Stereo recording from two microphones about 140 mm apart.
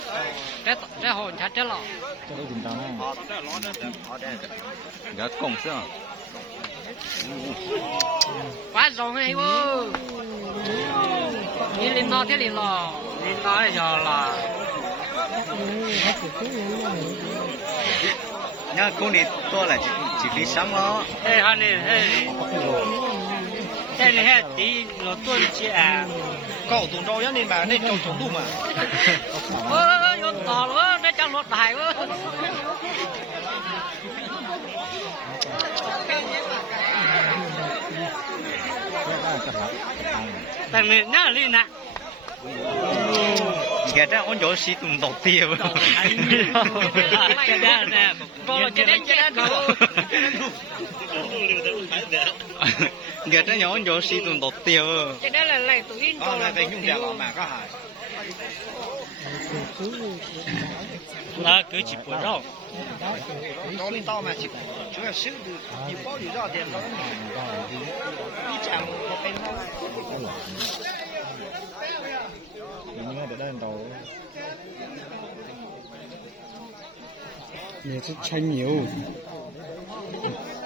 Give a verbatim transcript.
这这好吃这了。这都紧张啊！好的，老的，好的，你看公司啊。quá rộng này vô đi lên nó thế liền lò lên nó giờ là nhá cô này to là chỉ chỉ phí sáng đó ê hắn này ê cái này hết tí nó tuân chị à cậu tụi trâu nhá nên mà nên trâu trồng đu mà ơ vô to nữa nó chẳng lọt tài quá但是那里呢？你看这我有时都倒地了。这样呢，包了这点这点头。你看这我有时都倒地了。这点来来抖音。哦，来来用点老马干啥？那搿几不绕。道理道嘛，就主要手头你包里绕点，你讲我背后。你应该得到。也是吹牛。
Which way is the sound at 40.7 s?
40° left (ahead or behind).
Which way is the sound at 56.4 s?
55° left (ahead or behind).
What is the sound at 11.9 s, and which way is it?
Speech, 30° left (ahead or behind).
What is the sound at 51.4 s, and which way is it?
Speech, 55° left (ahead or behind).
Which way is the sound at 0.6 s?
35° left (ahead or behind).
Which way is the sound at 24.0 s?
35° left (ahead or behind).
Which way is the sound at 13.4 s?
25° left (ahead or behind).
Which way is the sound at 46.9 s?
35° left (ahead or behind).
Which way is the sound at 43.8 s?
25° left (ahead or behind).